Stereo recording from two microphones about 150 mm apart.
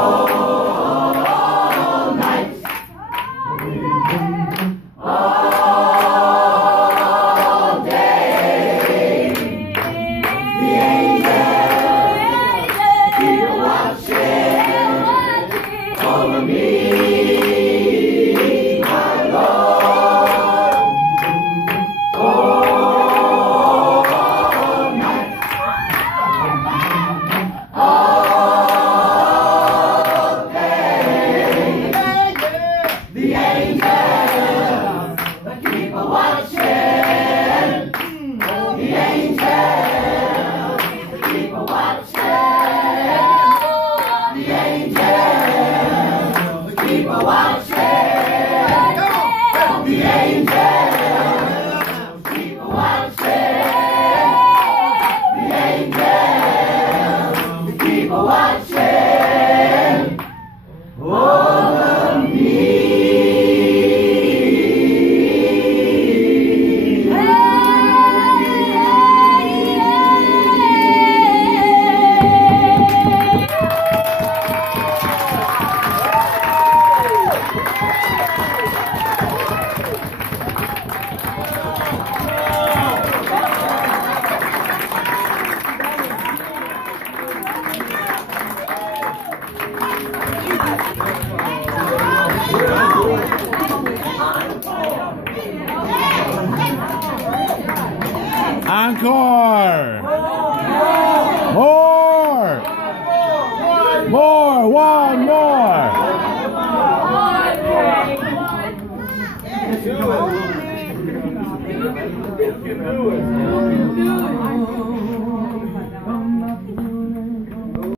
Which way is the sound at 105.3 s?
55° left (ahead or behind).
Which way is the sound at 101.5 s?
40° left (ahead or behind).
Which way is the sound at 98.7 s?
45° left (ahead or behind).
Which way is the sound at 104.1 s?
50° left (ahead or behind).